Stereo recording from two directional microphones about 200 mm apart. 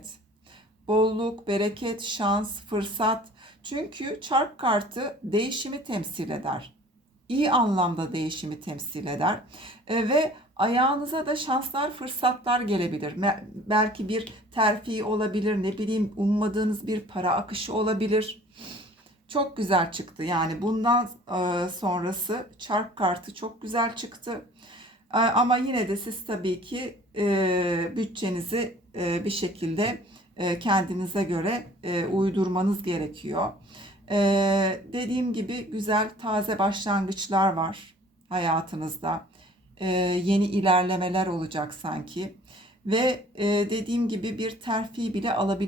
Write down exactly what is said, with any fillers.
bolluk, bereket, şans, fırsat. Çünkü çark kartı değişimi temsil eder. İyi anlamda değişimi temsil eder. E, ve ayağınıza da şanslar, fırsatlar gelebilir. Belki bir terfi olabilir, ne bileyim ummadığınız bir para akışı olabilir. Çok güzel çıktı. Yani bundan e, sonrası çark kartı çok güzel çıktı. E, ama yine de siz tabii ki e, bütçenizi e, bir şekilde e, kendinize göre e, uydurmanız gerekiyor. E, dediğim gibi güzel taze başlangıçlar var hayatınızda. E, yeni ilerlemeler olacak sanki. Ve e, dediğim gibi bir terfi bile alabilirsiniz.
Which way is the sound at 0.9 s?
25° right (ahead or behind).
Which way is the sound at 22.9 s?
25° right (ahead or behind).